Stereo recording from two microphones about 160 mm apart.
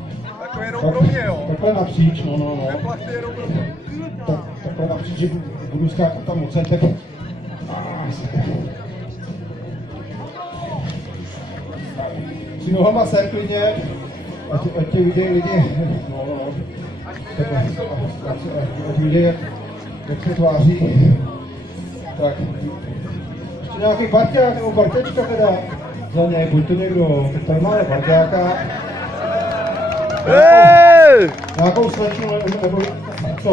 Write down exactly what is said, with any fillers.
Takhle jenom pro mě, jo? Takhle napříč, no, no, no. Neplachte jenom pro mě. Tak, takhle napříč, že budu skákat tam moc, tak... Si nohama sem klidně, ať, ať tě vidějí lidi, no, no. Takhle, ať, ať vidějí, jak, jak se tváří. Tak, ještě nějaký parťák nebo parťačka teda za něj, buď to někdo, tak tady máme parťáka. Nějakou slečnu nebo co?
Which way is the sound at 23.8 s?
25° left (ahead or behind).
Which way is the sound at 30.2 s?
15° right (ahead or behind).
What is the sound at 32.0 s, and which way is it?
Speech, 25° left (ahead or behind).